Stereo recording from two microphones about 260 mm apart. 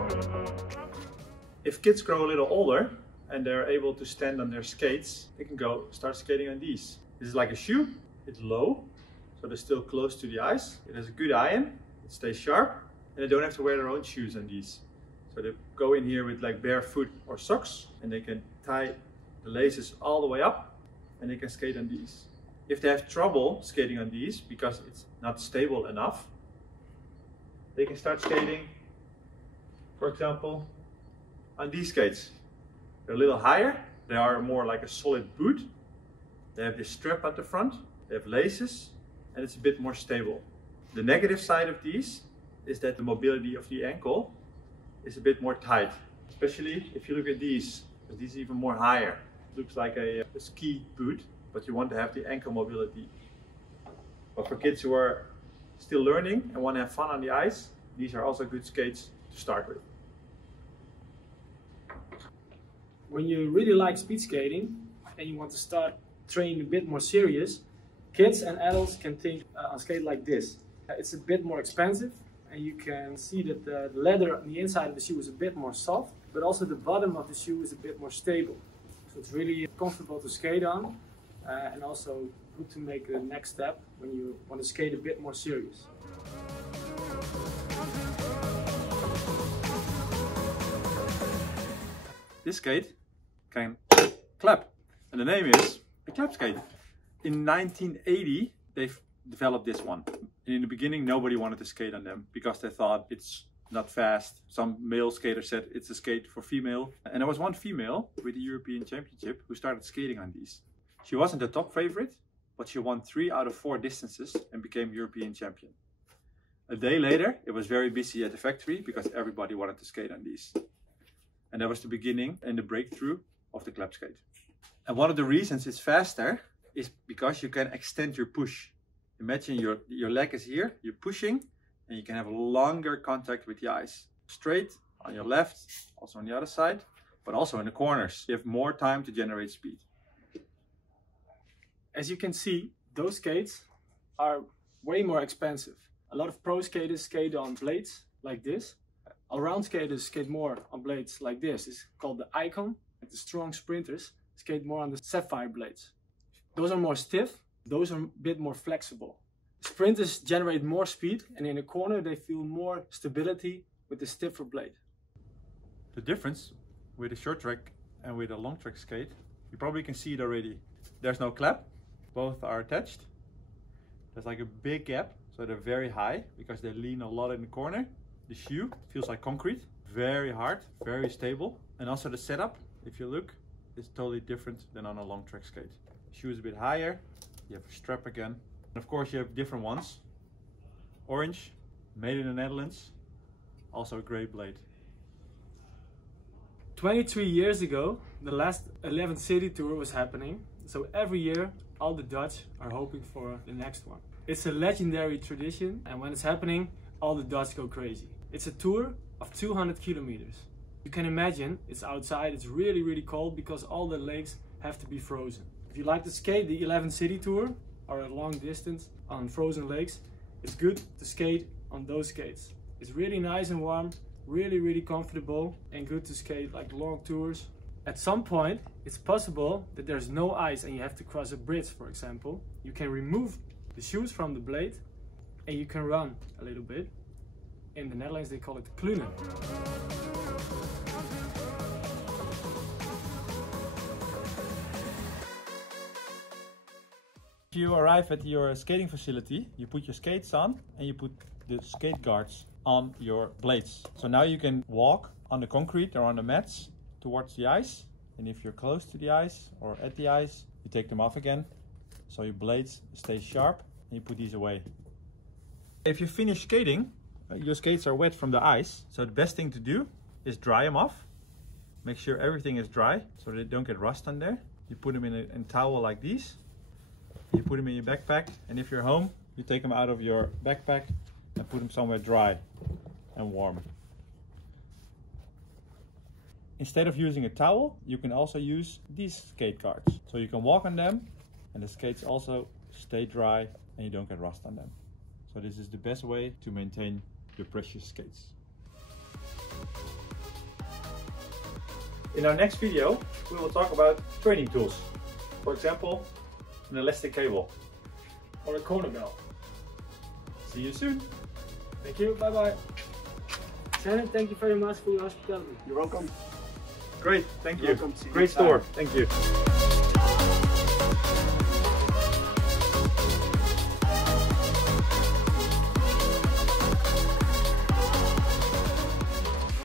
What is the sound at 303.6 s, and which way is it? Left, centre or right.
Speech, centre.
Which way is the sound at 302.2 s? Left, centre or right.
Centre.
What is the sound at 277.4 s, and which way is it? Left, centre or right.
Speech, left.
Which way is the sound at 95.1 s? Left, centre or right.
Centre.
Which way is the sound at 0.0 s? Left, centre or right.
Centre.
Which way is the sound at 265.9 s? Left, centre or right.
Left.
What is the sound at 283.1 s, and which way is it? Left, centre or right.
Speech, left.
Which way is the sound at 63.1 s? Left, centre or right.
Centre.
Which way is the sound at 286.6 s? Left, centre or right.
Left.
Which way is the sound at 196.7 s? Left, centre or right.
Centre.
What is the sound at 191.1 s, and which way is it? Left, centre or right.
Speech, centre.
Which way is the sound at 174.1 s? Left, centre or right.
Centre.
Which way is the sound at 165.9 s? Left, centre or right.
Centre.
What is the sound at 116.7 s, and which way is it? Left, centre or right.
Speech, centre.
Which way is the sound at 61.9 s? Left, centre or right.
Centre.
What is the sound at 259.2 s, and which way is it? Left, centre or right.
Speech, left.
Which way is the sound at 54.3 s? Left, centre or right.
Centre.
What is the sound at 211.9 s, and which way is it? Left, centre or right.
Speech, centre.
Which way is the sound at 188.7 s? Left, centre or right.
Centre.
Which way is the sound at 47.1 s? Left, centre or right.
Centre.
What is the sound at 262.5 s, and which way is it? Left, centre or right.
Speech, left.